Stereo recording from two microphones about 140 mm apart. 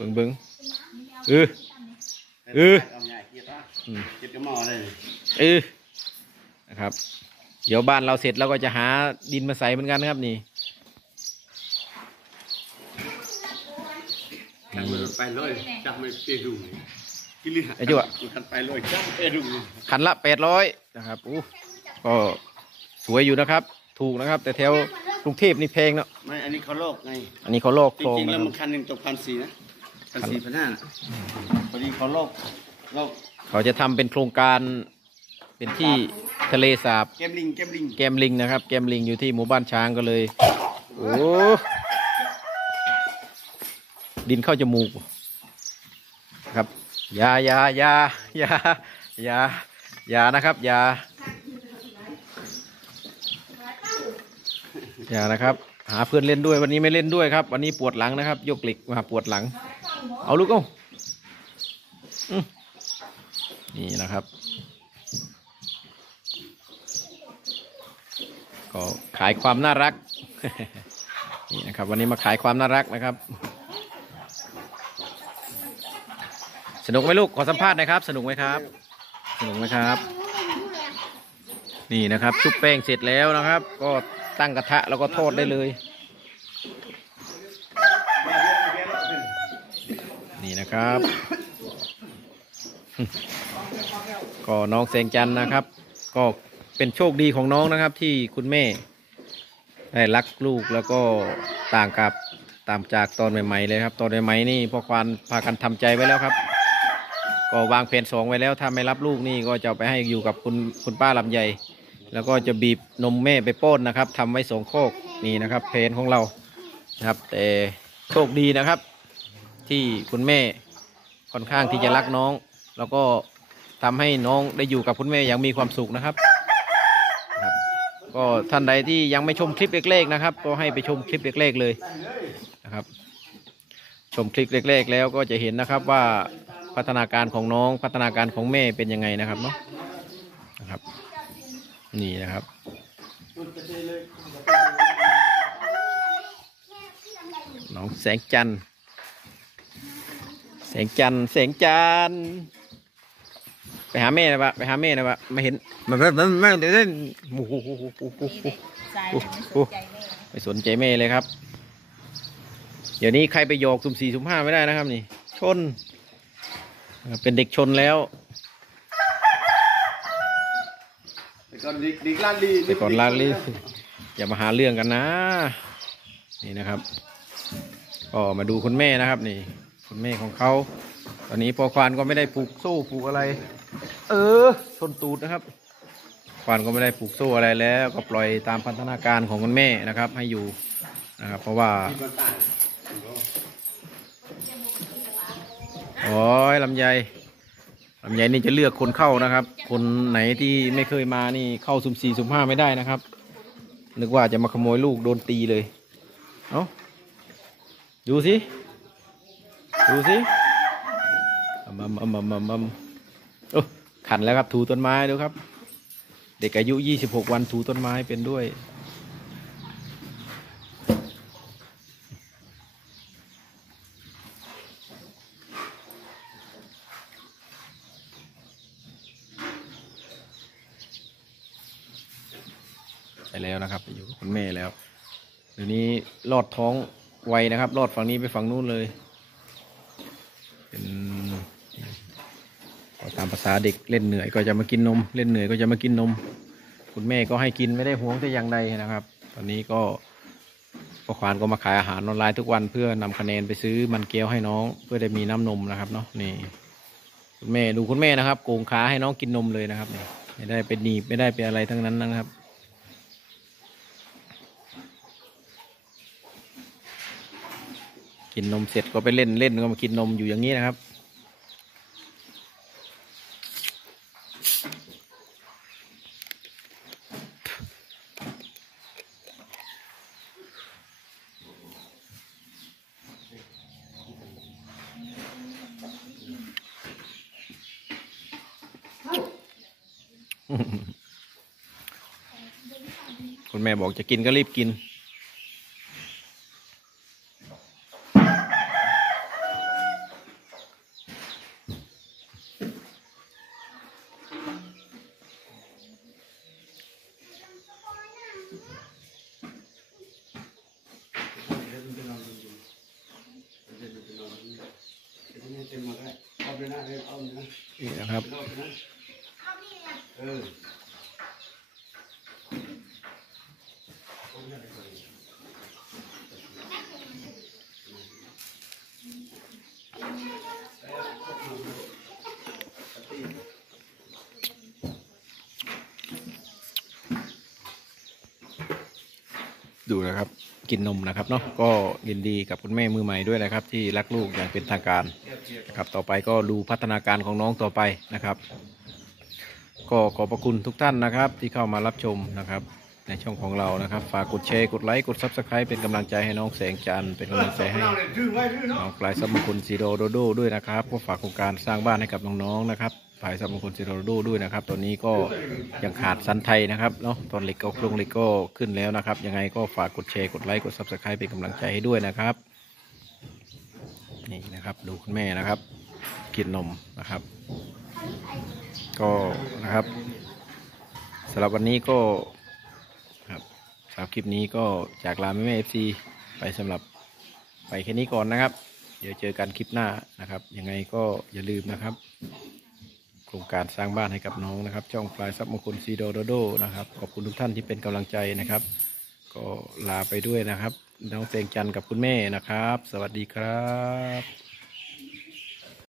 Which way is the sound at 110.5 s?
15° right (ahead or behind).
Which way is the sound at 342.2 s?
15° left (ahead or behind).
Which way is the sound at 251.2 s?
5° left (ahead or behind).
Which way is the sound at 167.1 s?
10° left (ahead or behind).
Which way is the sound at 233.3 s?
5° left (ahead or behind).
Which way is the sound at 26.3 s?
40° left (ahead or behind).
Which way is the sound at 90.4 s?
Centre (ahead or behind).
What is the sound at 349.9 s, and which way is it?
Speech, 15° left (ahead or behind).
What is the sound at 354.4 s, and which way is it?
Speech, 15° left (ahead or behind).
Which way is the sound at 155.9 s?
30° left (ahead or behind).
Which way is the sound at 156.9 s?
5° left (ahead or behind).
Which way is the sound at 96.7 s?
Centre (ahead or behind).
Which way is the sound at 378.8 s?
10° left (ahead or behind).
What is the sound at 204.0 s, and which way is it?
Speech, 20° left (ahead or behind).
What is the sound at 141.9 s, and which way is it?
A man's voice, 10° left (ahead or behind).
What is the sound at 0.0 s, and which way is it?
Speech, 5° left (ahead or behind).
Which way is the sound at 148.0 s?
15° left (ahead or behind).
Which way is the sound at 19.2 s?
80° left.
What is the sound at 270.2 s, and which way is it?
Speech, 15° left (ahead or behind).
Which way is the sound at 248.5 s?
20° left (ahead or behind).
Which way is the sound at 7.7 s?
5° left (ahead or behind).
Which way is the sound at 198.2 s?
10° left (ahead or behind).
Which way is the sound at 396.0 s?
Centre (ahead or behind).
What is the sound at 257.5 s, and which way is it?
Speech, 5° left (ahead or behind).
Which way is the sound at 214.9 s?
10° left (ahead or behind).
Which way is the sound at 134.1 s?
10° left (ahead or behind).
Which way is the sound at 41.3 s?
15° left (ahead or behind).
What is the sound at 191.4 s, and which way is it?
Speech, 10° left (ahead or behind).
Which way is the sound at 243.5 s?
5° right (ahead or behind).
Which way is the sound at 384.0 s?
10° left (ahead or behind).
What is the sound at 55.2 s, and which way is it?
Speech, 10° left (ahead or behind).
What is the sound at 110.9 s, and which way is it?
Speech, centre (ahead or behind).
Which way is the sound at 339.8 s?
10° left (ahead or behind).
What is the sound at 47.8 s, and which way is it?
Speech, 15° left (ahead or behind).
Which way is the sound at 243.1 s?
20° right (ahead or behind).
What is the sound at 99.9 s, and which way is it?
Speech, 5° left (ahead or behind).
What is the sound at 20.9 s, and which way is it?
Speech, centre (ahead or behind).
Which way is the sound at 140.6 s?
10° left (ahead or behind).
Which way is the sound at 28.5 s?
90° left.